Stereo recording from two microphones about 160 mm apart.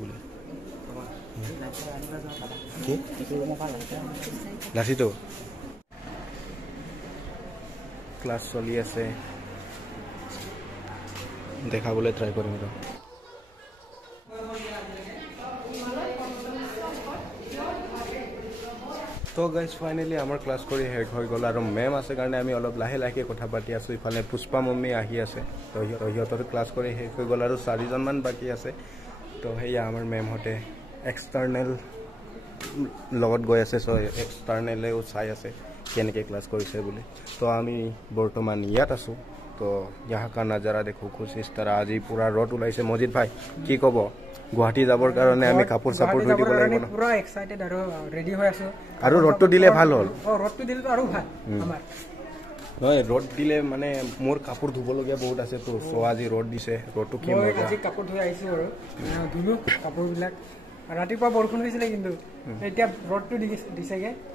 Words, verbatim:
লাঠিটো class চলি আছে দেখাবলৈ ট্ৰাই কৰিম আৰু তো গাইজ ফাইনেলি আমাৰ ক্লাছ কৰি শেষ হৈ গ'ল আৰু মেম আছে কাৰণে আমি অলপ লাহে লাহে কথা পাতি আছোঁ ইফালে পুষ্পা মম্মী আহি আছে তো সিহঁতৰ ক্লাছ কৰি শেষ হৈ গ'ল আৰু চাৰিজনমান বাকী আছে তো সেয়া আমাৰ মেমহঁতে এক্সটাৰ্নেল লগত গৈ আছে চ' এক্সটাৰ্নেলেও চাই আছে কেনেকৈ ক্লাছ কৰিছে বুলি তো আমি বৰ্তমান ইয়াত আছোঁ তো ইয়াৰ কা নাজাৰা দেখো খুশ ইছ तरह আজি পুৰা ৰ'দ ওলাইছে মজিদ ভাই কি ক'ব গুৱাহাটী যাবৰ কাৰণে আমি কাপোৰ সাপোৰ ধুই দিব লাগিব পুৰা এক্সাইটেড আৰু ৰেডি হৈ আছো আৰু ৰ'দটো দিলে ভাল হ'ল অ ৰ'দটো দিলে আৰু ভাল আমাৰ নহয় ৰ'দ দিলে মানে মোৰ কাপোৰ ধুব লগিয়া বহুত আছে তো সো আজি ৰ'দ দিছে ৰ'দটো কি মই আজি কাপোৰ ধুই আহিছো আৰু ধুলো কাপোৰবিলাক ৰাতিপুৱা বৰষুণ হৈছিলে কিন্তু এতিয়া ৰ'দটো দিছেগে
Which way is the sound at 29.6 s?
10° left (ahead or behind).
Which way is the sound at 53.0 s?
5° left (ahead or behind).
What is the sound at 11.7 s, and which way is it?
Speech, 5° left (ahead or behind).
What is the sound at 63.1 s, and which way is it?
Speech, 15° right (ahead or behind).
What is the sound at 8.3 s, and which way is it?
Speech, 10° left (ahead or behind).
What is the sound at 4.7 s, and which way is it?
A man's voice, 5° left (ahead or behind).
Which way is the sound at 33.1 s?
15° left (ahead or behind).